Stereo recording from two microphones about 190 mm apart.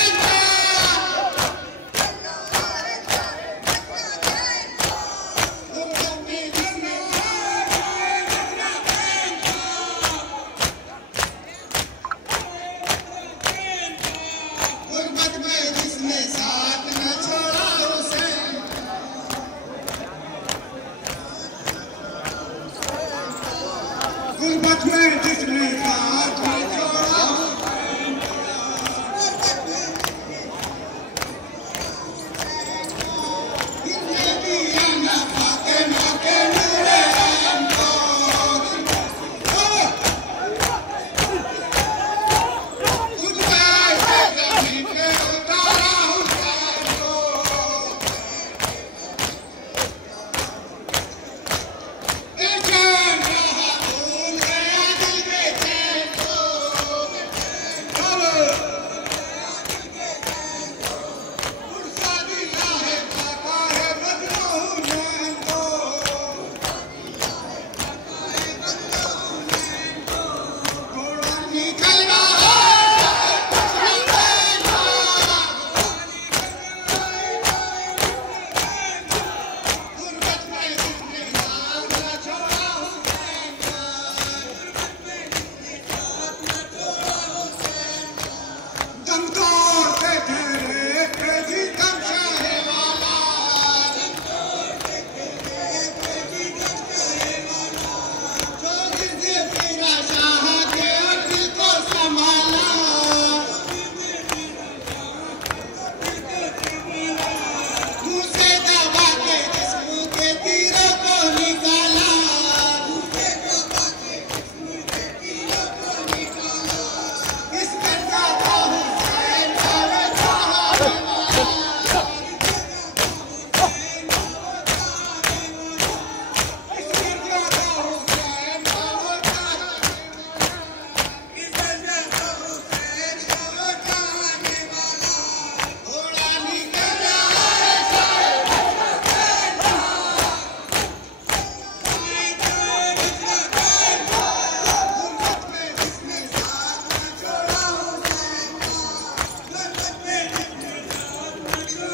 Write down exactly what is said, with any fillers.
गुरबत में जिसने साथ छोड़ा, जिंदगी ना पाके नाके मेरे हमको, गुरबाई से जमीन पे उतारा हुसैन को, बेचैन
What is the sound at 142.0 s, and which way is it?
Music, 45° left (ahead or behind).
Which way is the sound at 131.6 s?
15° left (ahead or behind).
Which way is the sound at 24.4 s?
20° left (ahead or behind).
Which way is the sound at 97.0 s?
35° left (ahead or behind).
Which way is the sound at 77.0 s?
25° left (ahead or behind).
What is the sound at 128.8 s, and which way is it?
Music, 25° left (ahead or behind).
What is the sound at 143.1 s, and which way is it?
Crowd, 30° left (ahead or behind).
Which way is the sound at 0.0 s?
25° left (ahead or behind).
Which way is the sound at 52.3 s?
25° left (ahead or behind).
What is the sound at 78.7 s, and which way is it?
Battle cry, 35° left (ahead or behind).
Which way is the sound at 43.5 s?
25° left (ahead or behind).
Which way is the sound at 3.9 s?
20° left (ahead or behind).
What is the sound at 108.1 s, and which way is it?
Music, 35° left (ahead or behind).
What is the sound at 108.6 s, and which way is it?
Music, 35° left (ahead or behind).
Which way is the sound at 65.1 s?
35° left (ahead or behind).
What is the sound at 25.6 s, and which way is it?
Music, 20° left (ahead or behind).